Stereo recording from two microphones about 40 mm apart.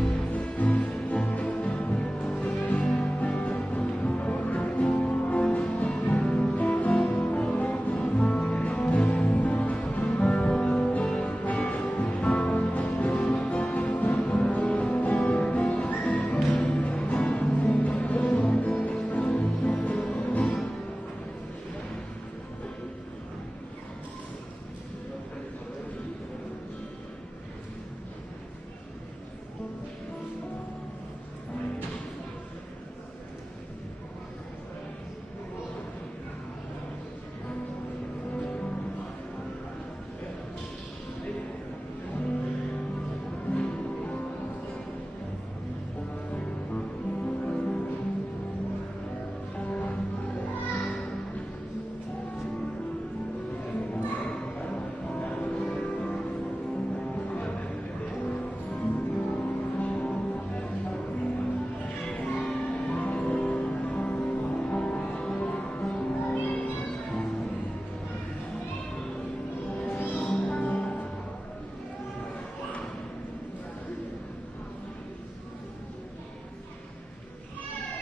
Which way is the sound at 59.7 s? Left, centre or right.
Left.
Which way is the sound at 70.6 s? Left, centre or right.
Left.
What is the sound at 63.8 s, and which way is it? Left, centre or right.
Music, left.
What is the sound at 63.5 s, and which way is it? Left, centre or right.
Music, left.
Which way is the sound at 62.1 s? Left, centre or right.
Left.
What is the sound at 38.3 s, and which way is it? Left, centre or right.
Music, left.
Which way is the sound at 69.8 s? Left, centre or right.
Left.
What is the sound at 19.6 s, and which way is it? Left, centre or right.
Music, left.